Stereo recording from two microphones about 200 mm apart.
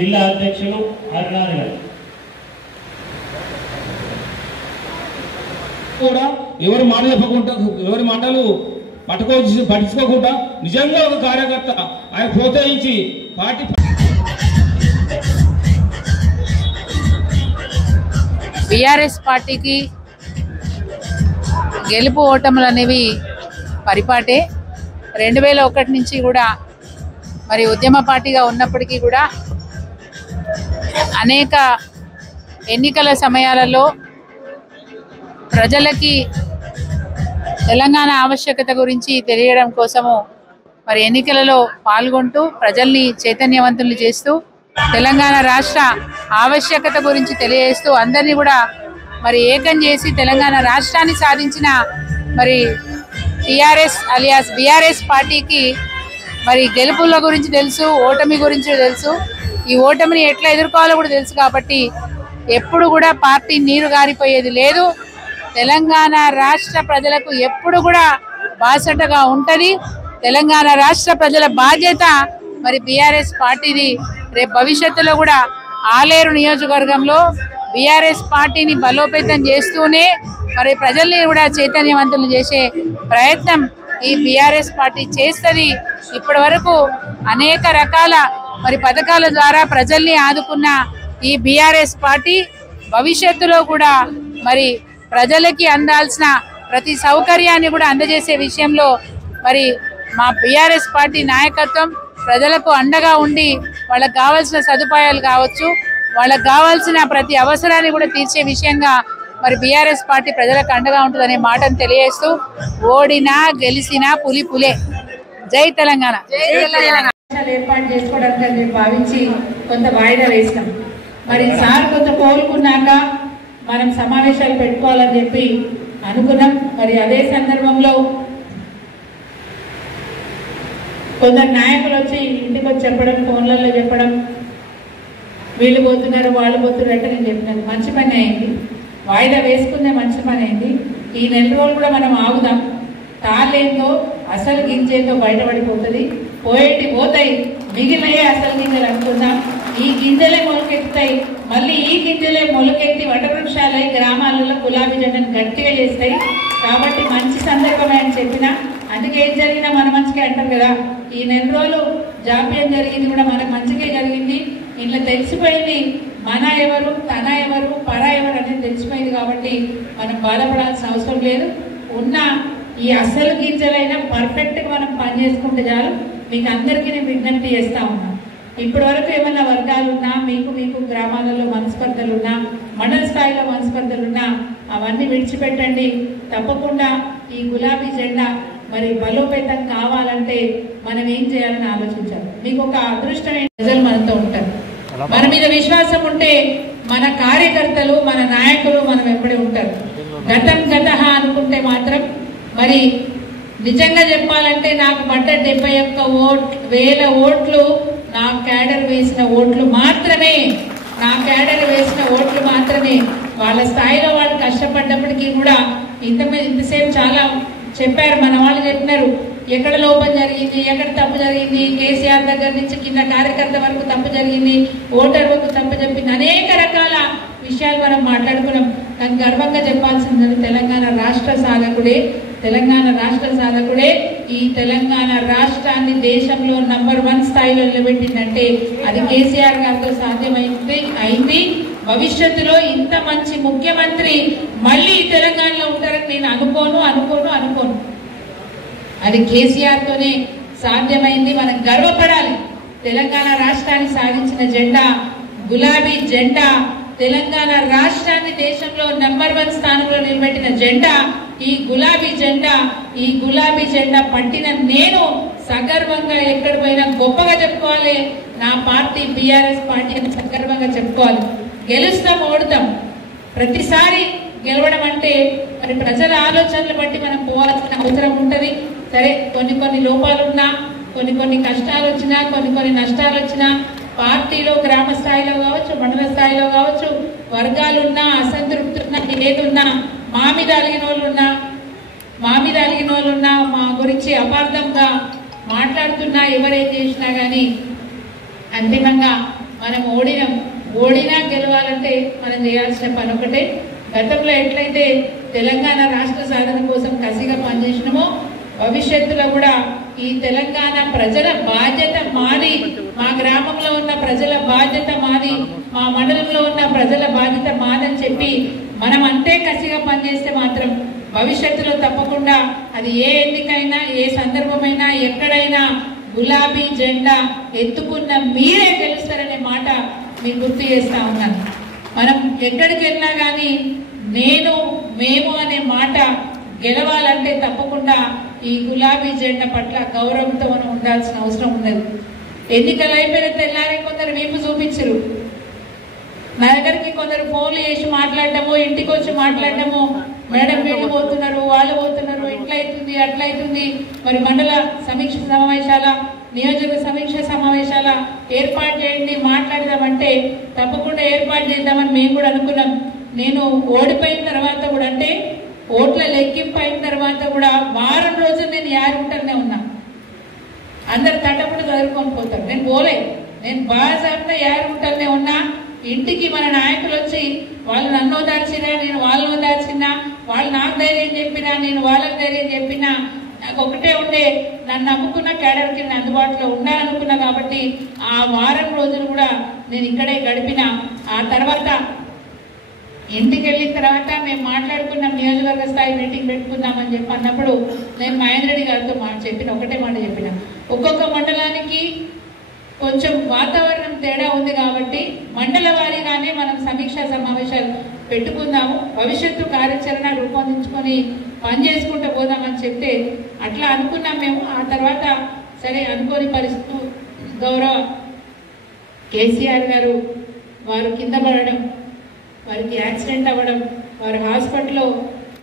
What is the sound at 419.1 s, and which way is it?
A woman's voice, 60° right (ahead or behind).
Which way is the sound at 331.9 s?
55° right (ahead or behind).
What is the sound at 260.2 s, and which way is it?
A woman's voice, 55° right (ahead or behind).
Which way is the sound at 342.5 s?
55° right (ahead or behind).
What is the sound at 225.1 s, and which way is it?
A woman's voice, 50° right (ahead or behind).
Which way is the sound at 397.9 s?
55° right (ahead or behind).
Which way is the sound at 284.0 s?
55° right (ahead or behind).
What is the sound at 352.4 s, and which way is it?
A woman's voice, 55° right (ahead or behind).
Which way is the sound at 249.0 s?
50° right (ahead or behind).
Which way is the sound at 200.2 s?
55° right (ahead or behind).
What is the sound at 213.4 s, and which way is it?
A woman's voice, 55° right (ahead or behind).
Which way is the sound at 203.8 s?
50° right (ahead or behind).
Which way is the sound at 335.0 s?
55° right (ahead or behind).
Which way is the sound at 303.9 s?
60° right (ahead or behind).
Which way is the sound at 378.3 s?
50° right (ahead or behind).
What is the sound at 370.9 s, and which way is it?
A woman's voice, 50° right (ahead or behind).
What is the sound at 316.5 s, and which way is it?
A woman's voice, 60° right (ahead or behind).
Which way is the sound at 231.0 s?
55° right (ahead or behind).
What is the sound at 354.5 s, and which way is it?
A woman's voice, 55° right (ahead or behind).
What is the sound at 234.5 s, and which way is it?
A woman's voice, 55° right (ahead or behind).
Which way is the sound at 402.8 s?
55° right (ahead or behind).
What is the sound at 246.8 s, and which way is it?
A woman's voice, 55° right (ahead or behind).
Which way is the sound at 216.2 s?
55° right (ahead or behind).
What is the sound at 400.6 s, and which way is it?
A woman's voice, 55° right (ahead or behind).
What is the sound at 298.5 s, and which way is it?
A woman's voice, 60° right (ahead or behind).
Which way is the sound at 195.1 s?
55° right (ahead or behind).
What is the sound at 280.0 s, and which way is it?
A woman's voice, 55° right (ahead or behind).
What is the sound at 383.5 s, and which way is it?
A woman's voice, 55° right (ahead or behind).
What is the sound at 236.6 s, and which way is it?
A woman's voice, 55° right (ahead or behind).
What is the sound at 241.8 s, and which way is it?
A woman's voice, 55° right (ahead or behind).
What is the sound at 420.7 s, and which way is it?
A woman's voice, 60° right (ahead or behind).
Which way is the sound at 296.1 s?
55° right (ahead or behind).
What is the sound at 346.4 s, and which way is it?
A woman's voice, 55° right (ahead or behind).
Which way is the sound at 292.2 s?
55° right (ahead or behind).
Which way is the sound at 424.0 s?
60° right (ahead or behind).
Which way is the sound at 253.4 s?
60° right (ahead or behind).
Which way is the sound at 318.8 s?
55° right (ahead or behind).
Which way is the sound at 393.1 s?
55° right (ahead or behind).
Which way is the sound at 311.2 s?
55° right (ahead or behind).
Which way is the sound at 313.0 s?
55° right (ahead or behind).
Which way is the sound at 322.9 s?
55° right (ahead or behind).